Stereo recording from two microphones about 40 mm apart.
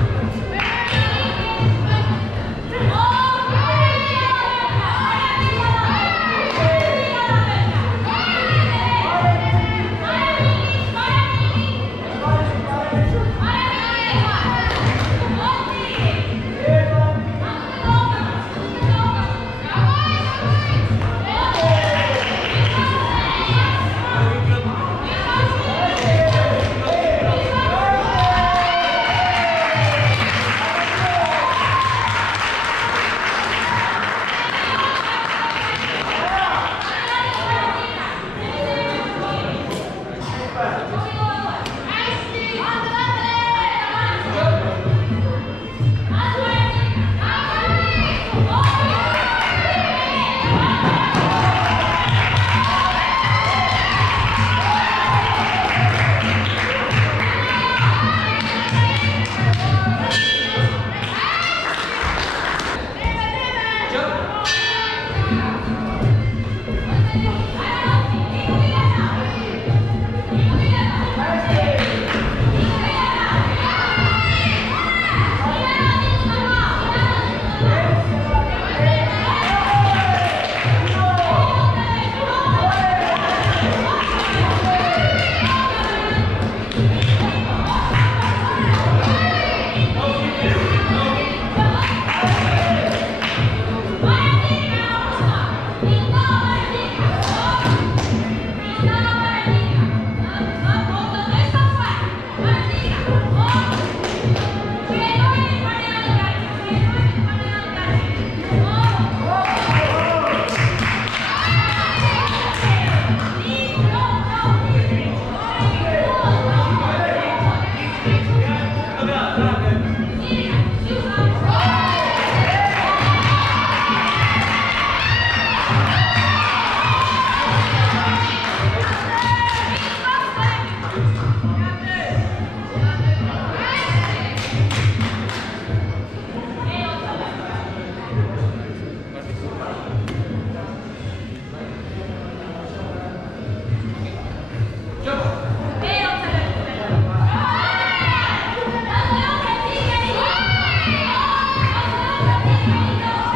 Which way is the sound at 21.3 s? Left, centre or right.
Right.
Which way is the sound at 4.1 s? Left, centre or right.
Right.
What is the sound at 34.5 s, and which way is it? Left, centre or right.
Music, right.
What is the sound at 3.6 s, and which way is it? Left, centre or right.
Music, right.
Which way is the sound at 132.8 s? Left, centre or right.
Right.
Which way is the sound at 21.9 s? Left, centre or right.
Right.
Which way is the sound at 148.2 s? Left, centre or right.
Right.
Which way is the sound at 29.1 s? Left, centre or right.
Right.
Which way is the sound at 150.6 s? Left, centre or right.
Centre.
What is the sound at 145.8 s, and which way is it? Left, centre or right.
Music, right.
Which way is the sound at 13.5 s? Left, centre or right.
Right.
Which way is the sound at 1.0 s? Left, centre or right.
Right.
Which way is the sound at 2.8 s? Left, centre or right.
Right.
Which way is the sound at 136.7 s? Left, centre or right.
Right.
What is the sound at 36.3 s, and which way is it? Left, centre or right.
Basketball bounce, right.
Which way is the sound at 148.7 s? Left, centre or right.
Right.